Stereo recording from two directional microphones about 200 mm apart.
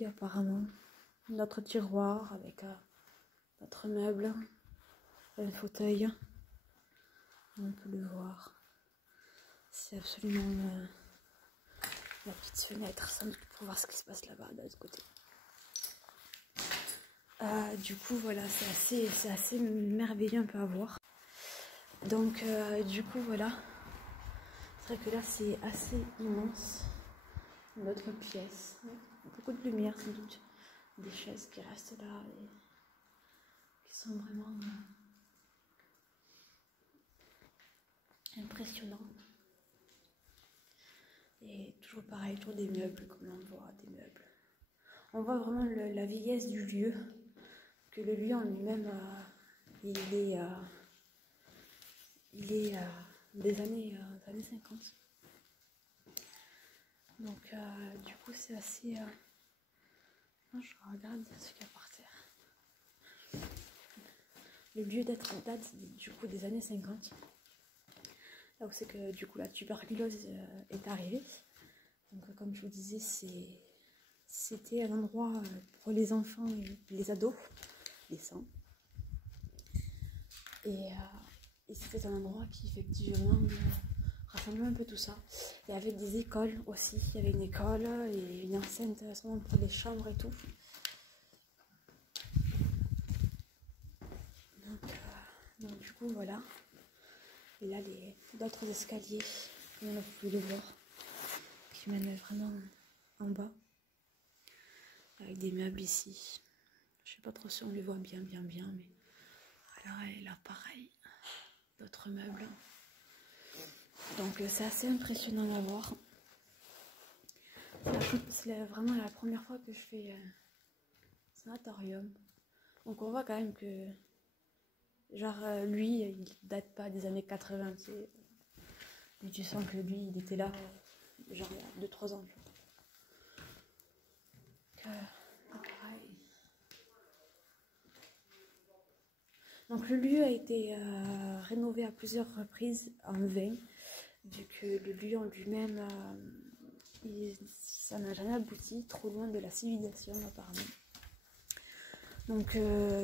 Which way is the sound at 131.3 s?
15° right (ahead or behind).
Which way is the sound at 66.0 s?
10° right (ahead or behind).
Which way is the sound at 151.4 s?
15° right (ahead or behind).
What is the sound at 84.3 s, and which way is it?
Speech, 20° right (ahead or behind).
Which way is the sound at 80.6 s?
15° right (ahead or behind).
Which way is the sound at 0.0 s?
10° right (ahead or behind).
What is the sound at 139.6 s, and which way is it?
Speech, 15° right (ahead or behind).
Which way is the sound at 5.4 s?
10° right (ahead or behind).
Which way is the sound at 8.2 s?
Centre (ahead or behind).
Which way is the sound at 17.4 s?
Centre (ahead or behind).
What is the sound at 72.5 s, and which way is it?
Speech, 15° right (ahead or behind).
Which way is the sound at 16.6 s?
50° left (ahead or behind).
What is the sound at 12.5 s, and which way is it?
Speech, 15° right (ahead or behind).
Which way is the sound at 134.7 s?
10° right (ahead or behind).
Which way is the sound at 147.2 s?
5° right (ahead or behind).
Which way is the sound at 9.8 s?
5° right (ahead or behind).